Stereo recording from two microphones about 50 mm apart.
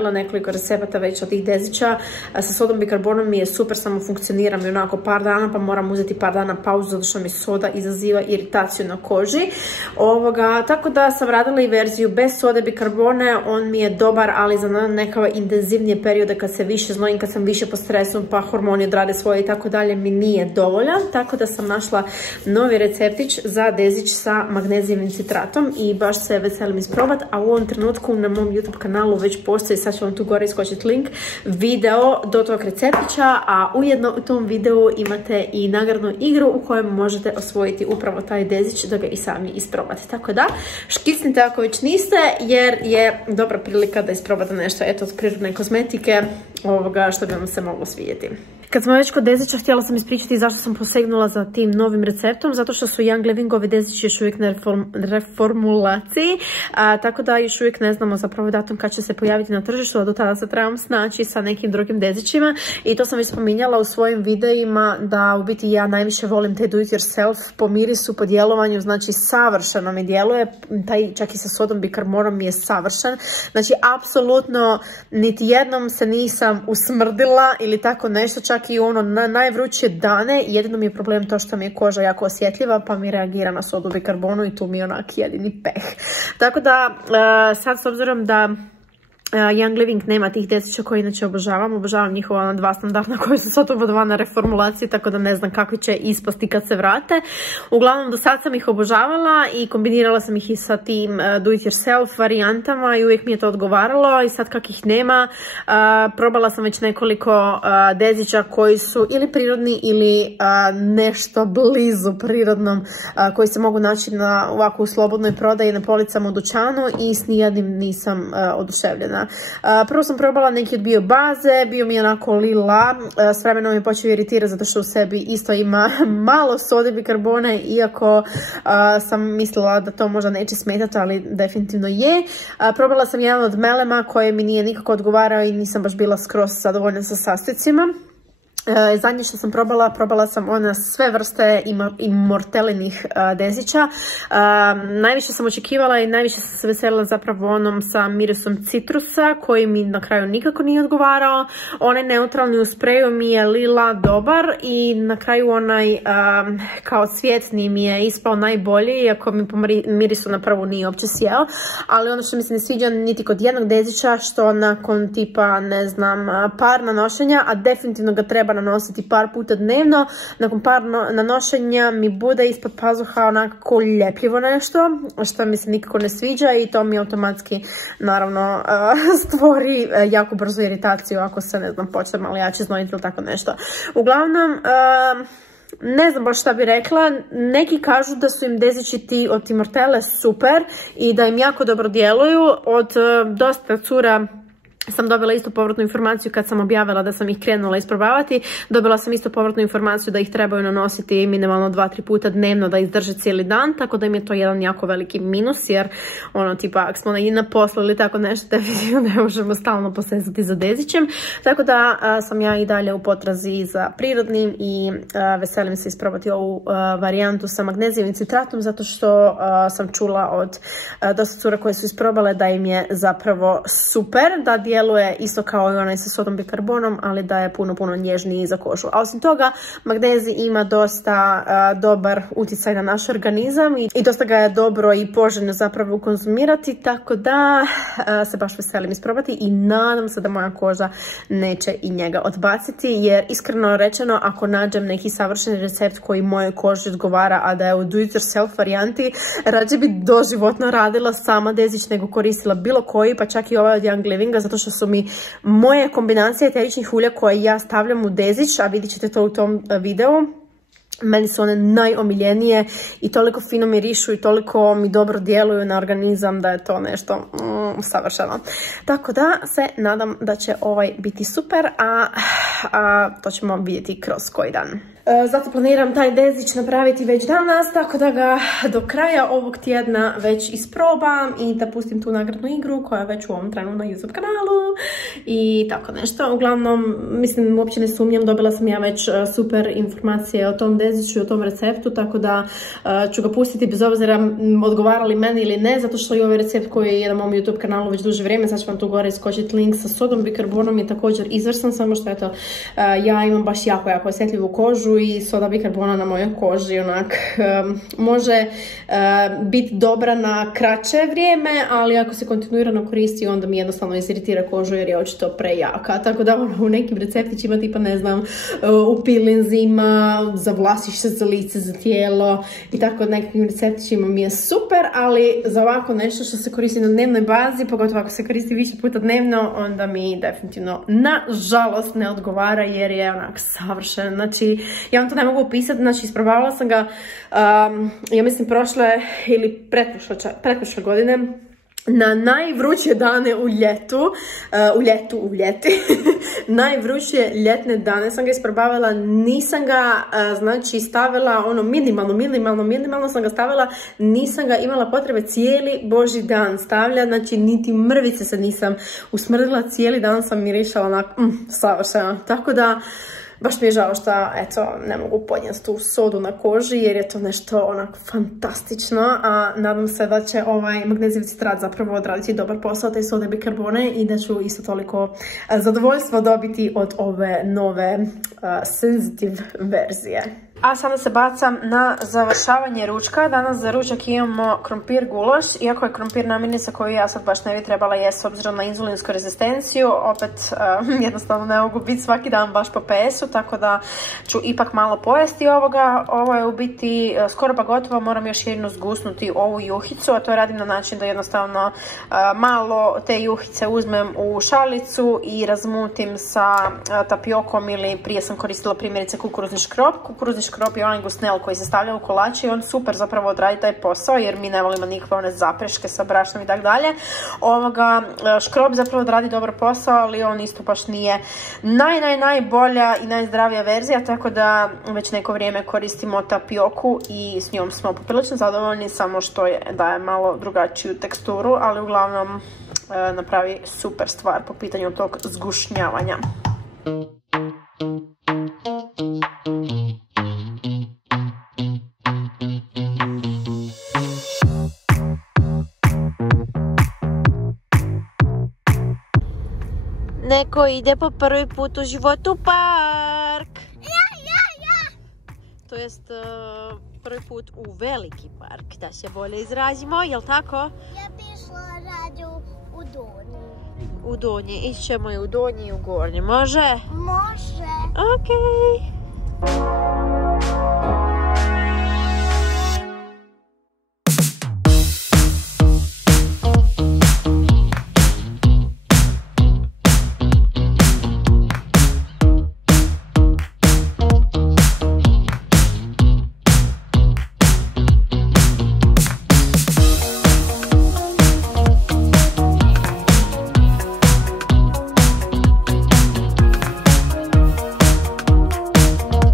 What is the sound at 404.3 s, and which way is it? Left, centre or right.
A woman's voice, left.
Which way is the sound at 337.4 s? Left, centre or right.
Centre.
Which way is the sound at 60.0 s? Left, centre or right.
Right.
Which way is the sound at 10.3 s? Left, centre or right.
Right.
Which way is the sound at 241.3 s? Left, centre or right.
Right.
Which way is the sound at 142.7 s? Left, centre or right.
Right.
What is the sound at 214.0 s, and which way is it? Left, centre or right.
A woman's voice, right.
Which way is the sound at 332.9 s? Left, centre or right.
Right.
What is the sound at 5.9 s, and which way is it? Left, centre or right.
A woman's voice, right.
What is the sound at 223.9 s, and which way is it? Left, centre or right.
A woman's voice, right.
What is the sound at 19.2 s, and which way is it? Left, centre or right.
A woman's voice, right.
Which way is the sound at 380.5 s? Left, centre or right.
Left.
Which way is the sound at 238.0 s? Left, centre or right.
Right.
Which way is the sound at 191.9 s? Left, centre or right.
Right.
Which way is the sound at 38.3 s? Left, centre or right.
Right.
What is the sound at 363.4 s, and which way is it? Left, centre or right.
Speech, right.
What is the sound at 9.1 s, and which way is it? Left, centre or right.
Speech, right.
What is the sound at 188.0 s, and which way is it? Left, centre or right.
A woman's voice, right.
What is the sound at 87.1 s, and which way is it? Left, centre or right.
Speech, right.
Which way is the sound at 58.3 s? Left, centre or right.
Right.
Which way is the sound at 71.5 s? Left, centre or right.
Right.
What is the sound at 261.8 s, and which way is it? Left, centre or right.
Speech, right.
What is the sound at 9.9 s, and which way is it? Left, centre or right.
Speech, right.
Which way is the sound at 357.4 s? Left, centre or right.
Right.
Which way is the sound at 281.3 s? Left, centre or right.
Right.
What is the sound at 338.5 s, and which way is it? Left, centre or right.
Speech, right.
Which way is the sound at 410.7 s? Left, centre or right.
Left.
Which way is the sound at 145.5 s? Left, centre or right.
Right.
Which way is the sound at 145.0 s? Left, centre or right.
Right.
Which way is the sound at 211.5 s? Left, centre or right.
Right.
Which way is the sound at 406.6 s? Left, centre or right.
Left.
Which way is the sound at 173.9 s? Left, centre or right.
Right.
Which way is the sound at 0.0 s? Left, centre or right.
Right.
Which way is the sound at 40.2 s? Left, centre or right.
Right.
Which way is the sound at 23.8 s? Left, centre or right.
Right.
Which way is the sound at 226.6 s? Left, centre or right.
Right.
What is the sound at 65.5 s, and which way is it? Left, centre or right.
Speech, right.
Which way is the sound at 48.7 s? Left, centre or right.
Right.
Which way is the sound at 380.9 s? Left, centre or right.
Left.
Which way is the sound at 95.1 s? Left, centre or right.
Right.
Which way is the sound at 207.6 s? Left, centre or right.
Right.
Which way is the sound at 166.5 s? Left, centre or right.
Right.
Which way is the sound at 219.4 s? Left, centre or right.
Right.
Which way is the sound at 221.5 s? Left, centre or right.
Right.